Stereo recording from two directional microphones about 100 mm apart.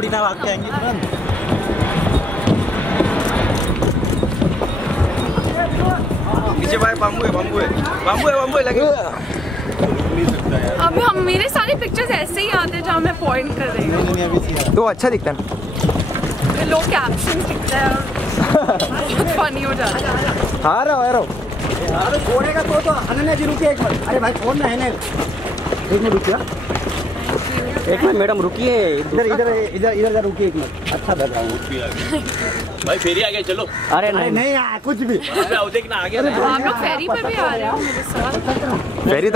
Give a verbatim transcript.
Now I can't get run. पीछे भाई bamboo है, बाम्बू है, बाम्बू है, बाम्बू है लगे। अब हम मेरे सारे पिक्चर्स ऐसे ही आते हैं जहाँ मैं पॉइंट कर रही हूँ। तो अच्छा दिखता है। लोग कैप्शंस दिखते हैं, बहुत फनी हो जाता है। हाँ रहा है रहा। अरे छोड़ेगा तो तो अनन्या जी रुकिए एक मिनट। अरे भाई छोड़ना है ना। एक मिनट रुकिए। एक मिनट मैडम रुकिए, इधर इधर इधर इधर रुकिए एक मिनट। अच्छा लग रहा हूँ भाई, फेरी आ गया चलो। अरे नहीं नहीं यार कुछ भी देखना आ गया। आप लोग फेरी पर भी आ रहे हो मेरे साथ। फेरी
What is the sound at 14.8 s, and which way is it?
A woman's voice, centre (ahead or behind).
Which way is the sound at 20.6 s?
20° left (ahead or behind).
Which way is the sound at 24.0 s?
5° right (ahead or behind).